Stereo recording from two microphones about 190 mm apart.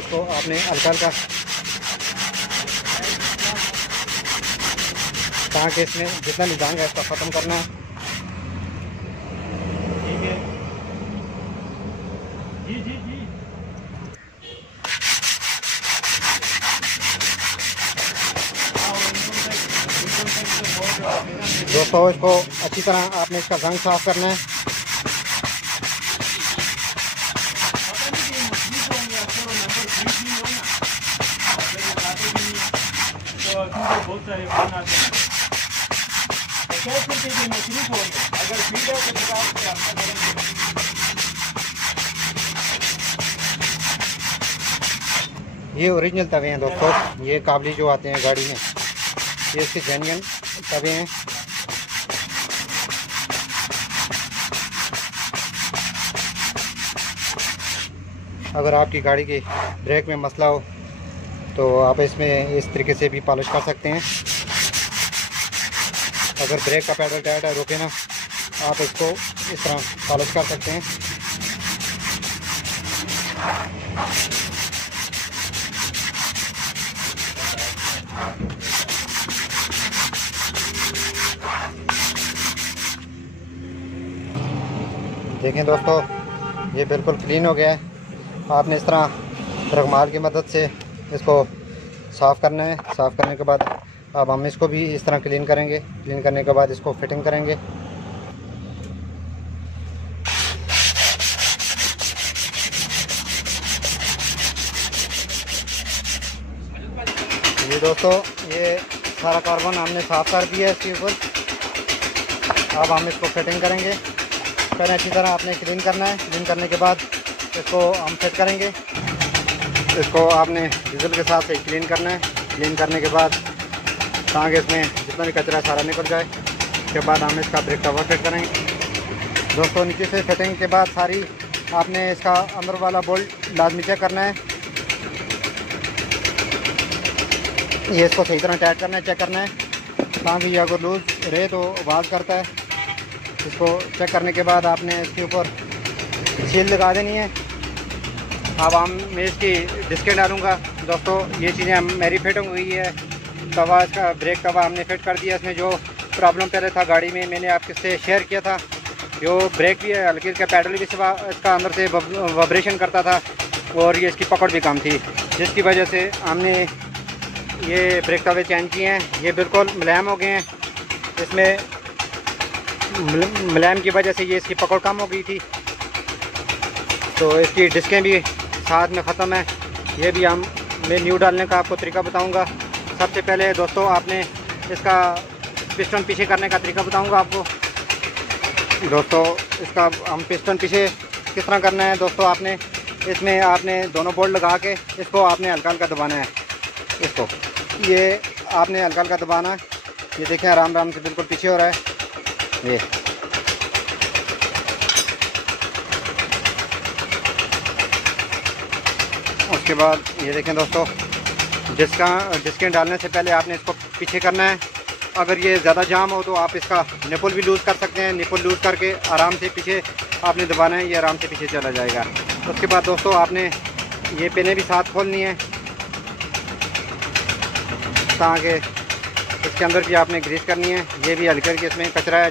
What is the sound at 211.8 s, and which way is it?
Speech, 5° left (ahead or behind).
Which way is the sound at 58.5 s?
30° left (ahead or behind).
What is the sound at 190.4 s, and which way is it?
Speech, 5° left (ahead or behind).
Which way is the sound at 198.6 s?
20° left (ahead or behind).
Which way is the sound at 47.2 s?
30° left (ahead or behind).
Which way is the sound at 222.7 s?
5° right (ahead or behind).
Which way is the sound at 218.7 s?
Centre (ahead or behind).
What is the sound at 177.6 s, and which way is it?
Speech, 5° right (ahead or behind).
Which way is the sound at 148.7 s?
5° left (ahead or behind).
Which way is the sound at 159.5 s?
5° left (ahead or behind).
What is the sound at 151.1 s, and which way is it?
Speech, 5° left (ahead or behind).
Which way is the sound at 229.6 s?
5° right (ahead or behind).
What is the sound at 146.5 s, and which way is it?
Speech, 15° left (ahead or behind).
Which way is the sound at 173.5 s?
5° left (ahead or behind).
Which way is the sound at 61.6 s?
30° left (ahead or behind).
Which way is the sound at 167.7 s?
Centre (ahead or behind).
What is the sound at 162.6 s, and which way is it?
Speech, 5° left (ahead or behind).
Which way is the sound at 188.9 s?
5° left (ahead or behind).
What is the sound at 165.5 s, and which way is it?
Speech, 10° right (ahead or behind).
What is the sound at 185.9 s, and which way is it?
Speech, centre (ahead or behind).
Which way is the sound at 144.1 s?
20° left (ahead or behind).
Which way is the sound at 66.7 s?
40° left (ahead or behind).